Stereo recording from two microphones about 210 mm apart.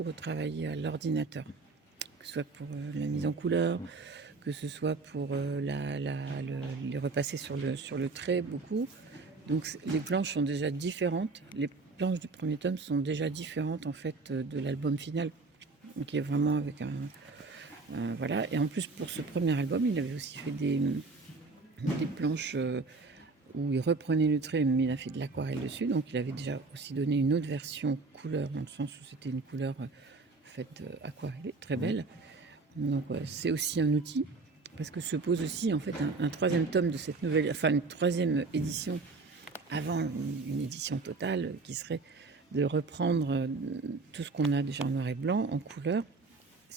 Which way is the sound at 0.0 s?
55° right (ahead or behind).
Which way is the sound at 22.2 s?
55° right (ahead or behind).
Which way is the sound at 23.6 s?
55° right (ahead or behind).